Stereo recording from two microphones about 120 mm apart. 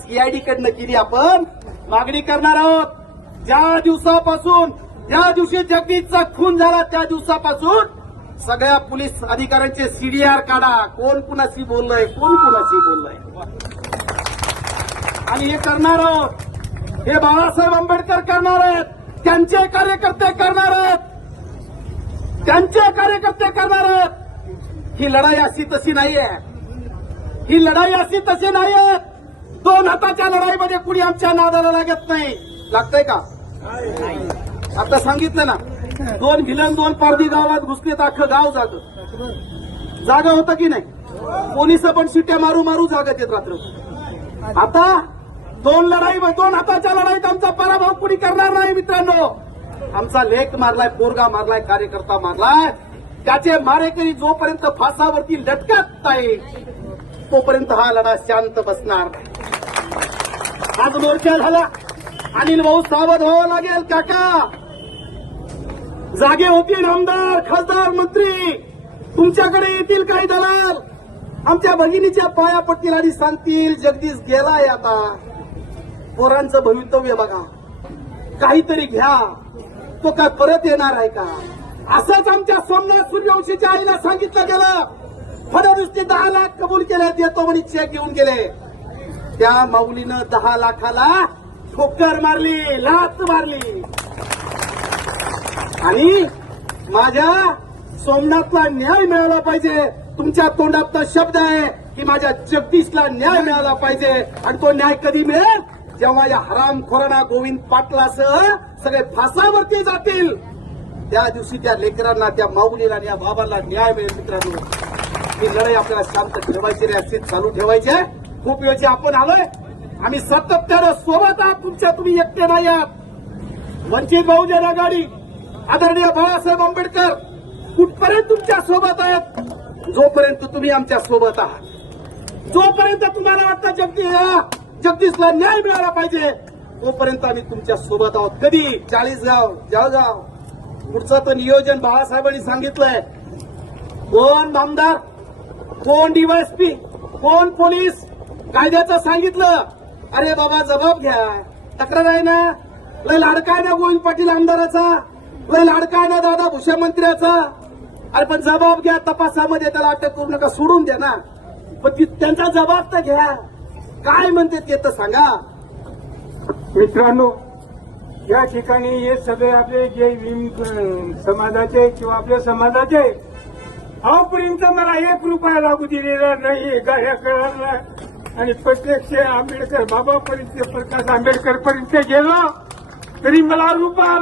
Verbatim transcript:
CID कडनं केली आपण मागणी करणार आहोत. ज्या दिवसापासून ज्या दिवशी जगदीशचा खून झाला त्या दिवसापासून सगळ्या पोलीस अधिकाऱ्यांचे सीडीआर काढा. कोण कुणाशी बोललंय, कोण कुणाशी बोललंय, आणि हे करणार आहोत. हे बाळासाहेब आंबेडकर करणार आहेत, त्यांचे कार्यकर्ते करणार आहेत, त्यांचे कार्यकर्ते करणार आहेत. ही लढाई अशी तशी नाहीये, ही लढाई अशी तशी नाहीये. दोन हाताच्या लढाईमध्ये कुणी आमच्या नादाला लागत नाही. लागतंय का? आता सांगितलं ना, दोन भिलन दोन पारधी गावात घुसले तर अख्खं गाव जाग जागा होतं की नाही. पोलिस पण शिट्या मारू मारू जागत येत रात्र. आता दोन लढाई दोन हाताच्या लढाईत आमचा पराभव कुणी करणार नाही मित्रांनो. आमचा लेख मारलाय, पोरगा मारलाय, कार्यकर्ता मारलाय. त्याचे मारेकरी जोपर्यंत फासावरती लटकत नाही तोपर्यंत हा लढा शांत बसणार नाही. आज मोर्चा झाला. अनिल भाऊ सावध व्हावं लागेल. काका जागे होतील आमदार, खासदार, मंत्री तुमच्याकडे येतील काही दलाल, आमच्या भगिनीच्या पाया पडतील आणि सांगतील जगदीश गेलाय, आता पोरांचं भवितव्य बघा, काहीतरी घ्या, तो काय परत येणार आहे का? असंच आमच्या सोमनाथ सूर्यवंशीच्या आईला सांगितलं गेलं. फडणवीसने दहा लाख कबूल केले, देतो म्हणे चेक घेऊन गेले. त्या माऊलीनं दहा लाखाला ठोकर मारली, लाथ मारली, आणि माझ्या सोमनाथला न्याय मिळाला पाहिजे. तुमच्या तोंडात शब्द आहे की माझ्या जगदीशला न्याय मिळाला पाहिजे, आणि तो न्याय कधी मिळेल? जेव्हा या हरामखोरांना गोविंद पाटलासह सगळे फासावरती जातील त्या दिवशी त्या लेकरांना, त्या माऊलीला आणि या बाबांना न्याय मिळेल. मित्रांनो, ही लढाई आपल्याला शांत ठेवायची नाही, अशीच चालू ठेवायची. खूप वेळची आपण आलोय, आम्ही सातत्यानं सोबत आहात तुमच्या, तुम्ही एकटे नाही आहात. वंचित बहुजन आघाडी, आदरणीय बाळासाहेब आंबेडकर कुठपर्यंत तुमच्या सोबत आहेत? जोपर्यंत तुम्ही आमच्या सोबत आहात, जोपर्यंत तुम्हाला वाटतं जगदीश जगदीशला न्याय मिळाला पाहिजे, तोपर्यंत आम्ही तुमच्या सोबत आहोत. कधी चाळीसगाव, जळगाव, पुढचं तर नियोजन बाळासाहेबांनी सांगितलंय. कोण आमदार, कोण डीवायएसपी, कोण पोलीस, कायद्याचं सांगितलं. अरे बाबा जबाब घ्या. तक्रार आहे ना, लय लाडका आहे ना गोविंद पाटील आमदाराचा, लय लाडका आहे ना दादा भुसे मंत्र्याचा. अरे पण जबाब घ्या, तपासामध्ये त्याला अटक करू नका, सोडून द्या ना, पण त्यांचा जबाब तर घ्या. काय म्हणते ते तर सांगा. मित्रांनो, या ठिकाणी हे सगळे आपले जे भीम समाजाचे किंवा आपल्या समाजाचे आजपर्यंत मला एक रुपया लागू दिलेला नाही. कार्यकर्त्यांना आणि प्रत्यक्ष आंबेडकर बाबापर्यंत, प्रकाश आंबेडकर पर्यंत गेलो तरी मला रुपया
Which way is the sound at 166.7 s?
30° left (ahead or behind).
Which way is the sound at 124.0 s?
15° left (ahead or behind).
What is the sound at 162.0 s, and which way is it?
Speech, 20° left (ahead or behind).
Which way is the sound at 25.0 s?
15° left (ahead or behind).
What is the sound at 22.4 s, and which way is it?
A man's voice, 15° left (ahead or behind).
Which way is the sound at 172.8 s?
20° left (ahead or behind).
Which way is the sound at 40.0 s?
15° left (ahead or behind).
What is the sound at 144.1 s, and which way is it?
Speech, 25° left (ahead or behind).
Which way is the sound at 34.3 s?
25° left (ahead or behind).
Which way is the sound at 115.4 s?
25° left (ahead or behind).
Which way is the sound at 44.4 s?
20° left (ahead or behind).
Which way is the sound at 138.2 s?
25° left (ahead or behind).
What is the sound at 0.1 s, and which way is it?
A man's voice, 15° left (ahead or behind).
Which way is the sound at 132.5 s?
20° left (ahead or behind).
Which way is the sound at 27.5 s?
15° left (ahead or behind).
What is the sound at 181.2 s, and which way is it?
A man's voice, 15° left (ahead or behind).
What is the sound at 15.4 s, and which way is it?
A man's voice, 20° left (ahead or behind).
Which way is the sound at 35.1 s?
15° left (ahead or behind).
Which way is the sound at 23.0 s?
15° left (ahead or behind).